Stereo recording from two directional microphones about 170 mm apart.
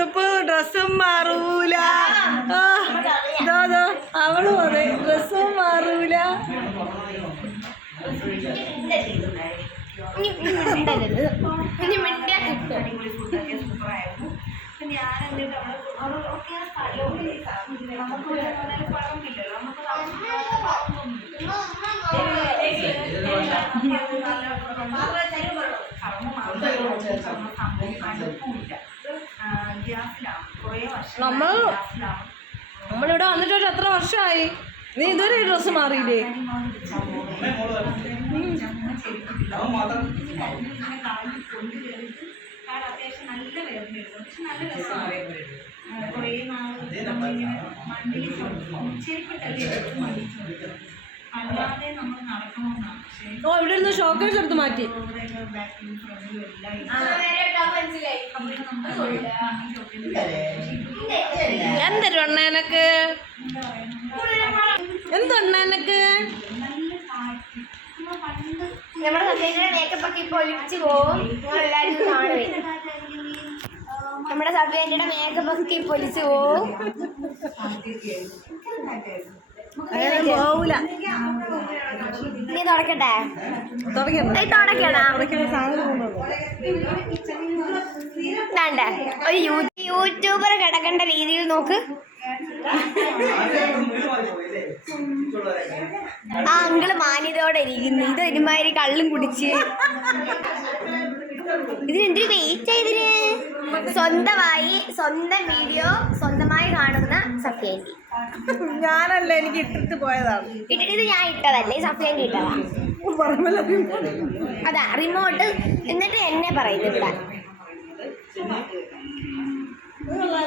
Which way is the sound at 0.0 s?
5° left (ahead or behind).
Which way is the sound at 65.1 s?
50° right (ahead or behind).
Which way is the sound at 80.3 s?
10° left (ahead or behind).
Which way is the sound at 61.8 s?
Centre (ahead or behind).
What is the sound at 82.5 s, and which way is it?
A woman's voice, 20° left (ahead or behind).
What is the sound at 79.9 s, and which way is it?
A woman's voice, 15° left (ahead or behind).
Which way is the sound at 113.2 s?
15° left (ahead or behind).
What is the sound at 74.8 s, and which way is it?
A woman's voice, 25° left (ahead or behind).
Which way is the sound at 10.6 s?
Centre (ahead or behind).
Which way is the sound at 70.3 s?
10° right (ahead or behind).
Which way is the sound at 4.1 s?
5° right (ahead or behind).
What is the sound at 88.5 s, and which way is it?
A woman's voice, centre (ahead or behind).